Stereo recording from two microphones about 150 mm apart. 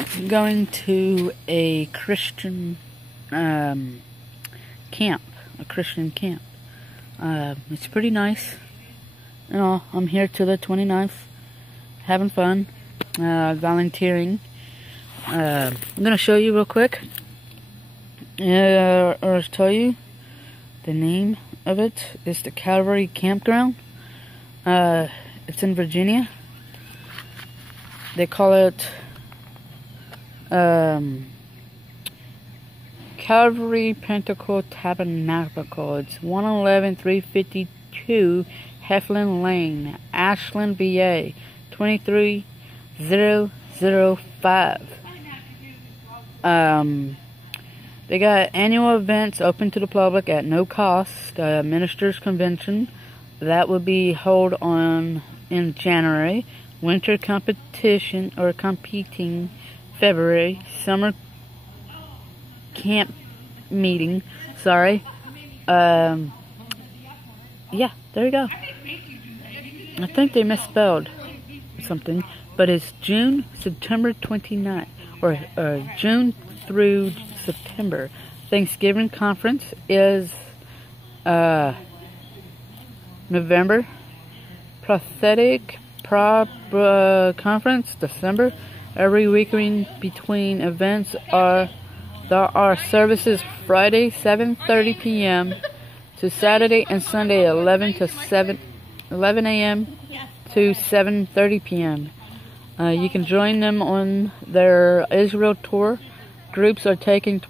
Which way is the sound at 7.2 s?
10° left (ahead or behind).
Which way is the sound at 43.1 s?
10° right (ahead or behind).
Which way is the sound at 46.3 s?
10° right (ahead or behind).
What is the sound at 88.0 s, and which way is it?
Speech, 10° left (ahead or behind).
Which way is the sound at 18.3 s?
10° left (ahead or behind).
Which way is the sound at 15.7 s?
5° left (ahead or behind).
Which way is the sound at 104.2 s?
10° left (ahead or behind).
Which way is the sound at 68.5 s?
55° left (ahead or behind).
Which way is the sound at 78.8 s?
Centre (ahead or behind).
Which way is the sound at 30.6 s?
25° right (ahead or behind).